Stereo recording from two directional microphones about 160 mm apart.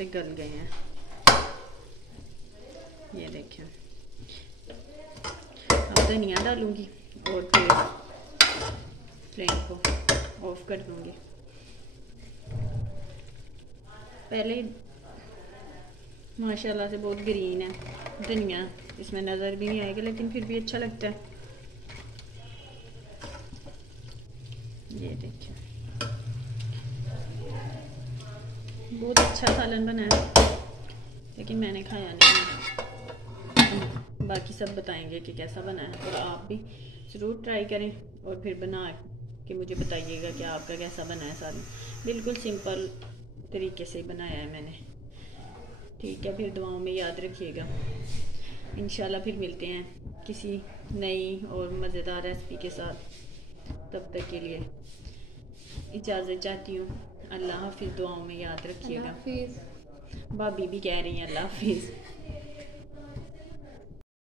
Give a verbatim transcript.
गल गए हैं, ये देखें। अब धनिया डालूंगी और फिर फ्लेम को ऑफ कर दूंगी। पहले माशाल्लाह से बहुत ग्रीन है धनिया, इसमें नज़र भी नहीं आएगा लेकिन फिर भी अच्छा लगता है। ये देखिए बहुत अच्छा सालन बना है, लेकिन मैंने खाया नहीं। बाकी सब बताएंगे कि कैसा बना है, और आप भी ज़रूर ट्राई करें और फिर बना के मुझे बताइएगा कि आपका कैसा बना है सालन। बिल्कुल सिंपल तरीके से बनाया है मैंने, ठीक है। फिर दुआओं में याद रखिएगा। इंशाल्लाह फिर मिलते हैं किसी नई और मज़ेदार रेसिपी के साथ। तब तक के लिए इजाज़त चाहती हूँ। अल्लाह हाफिज़, दुआओं में याद रखिएगा। भाभी भी कह रही हैं अल्लाह हाफिज़।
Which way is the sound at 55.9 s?
50° right (ahead or behind).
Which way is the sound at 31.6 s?
55° right (ahead or behind).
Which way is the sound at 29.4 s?
65° right (ahead or behind).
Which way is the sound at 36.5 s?
55° right (ahead or behind).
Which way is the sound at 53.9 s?
50° right (ahead or behind).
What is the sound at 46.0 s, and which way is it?
Speech, 45° right (ahead or behind).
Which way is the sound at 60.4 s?
45° right (ahead or behind).